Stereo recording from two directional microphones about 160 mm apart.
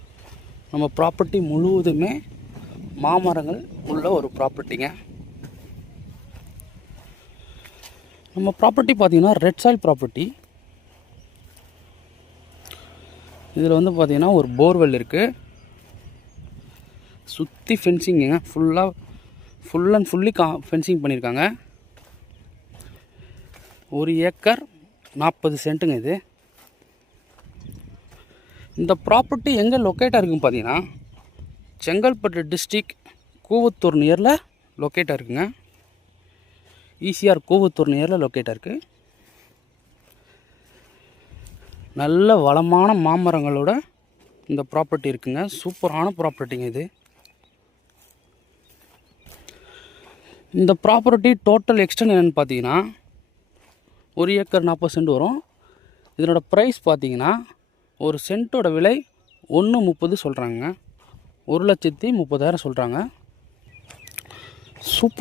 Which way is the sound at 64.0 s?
5° right (ahead or behind).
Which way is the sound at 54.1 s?
5° left (ahead or behind).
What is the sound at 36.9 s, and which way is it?
Speech, 15° left (ahead or behind).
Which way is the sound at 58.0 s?
10° left (ahead or behind).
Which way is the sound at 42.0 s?
5° left (ahead or behind).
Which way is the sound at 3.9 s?
5° left (ahead or behind).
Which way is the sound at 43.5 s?
10° left (ahead or behind).